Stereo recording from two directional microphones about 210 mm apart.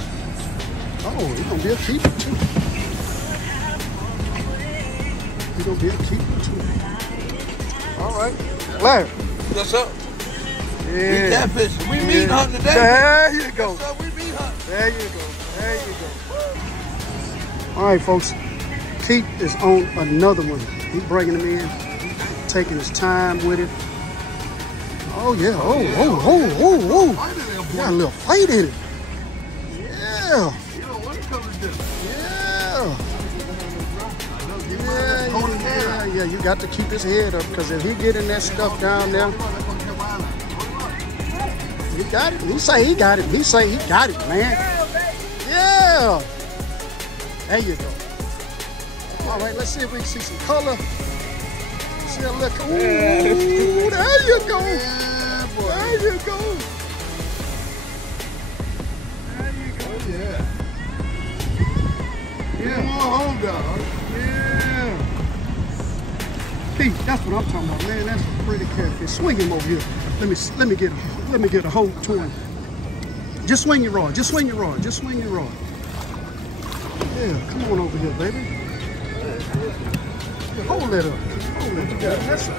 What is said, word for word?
Oh, he's gonna be a keeper too. He's gonna be a keeper too. All right, Larry. What's up? Yeah. We catfishing. We yeah. meat hunting today. There you go. What's up? We meat hunting. There you go. There you go. All right, folks. Keith is on another one. He's bringing him in, taking his time with it. Oh yeah. Oh, oh, oh, oh, oh. Got a little fight in it. Yeah. You know what it comes to. Yeah. Yeah, yeah, yeah. You got to keep his head up because if he getting that stuff down there, he got it. He say he got it. He say he got it, man. Yeah. There you go. All right, let's see if we can see some color. See a look. Ooh, there you go. Yeah, boy. There you go. There you go. Oh, yeah. Yeah. More home dog. Yeah. Keith, that's what I'm talking about, man. That's a pretty catfish. Swing him over here. Let me let me get let me get a hold to him. Just swing your rod. Just swing your rod. Just swing your rod. Yeah, come on over here, baby. Hold that up. Hold that up. That's a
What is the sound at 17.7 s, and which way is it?
Speech, 10° left (ahead or behind).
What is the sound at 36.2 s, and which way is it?
Speech, 20° left (ahead or behind).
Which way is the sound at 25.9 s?
20° left (ahead or behind).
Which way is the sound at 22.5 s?
15° left (ahead or behind).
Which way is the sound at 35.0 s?
20° left (ahead or behind).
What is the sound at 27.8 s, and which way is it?
Speech, 15° left (ahead or behind).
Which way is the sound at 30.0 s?
15° left (ahead or behind).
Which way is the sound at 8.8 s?
10° left (ahead or behind).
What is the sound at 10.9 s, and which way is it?
Speech, 10° left (ahead or behind).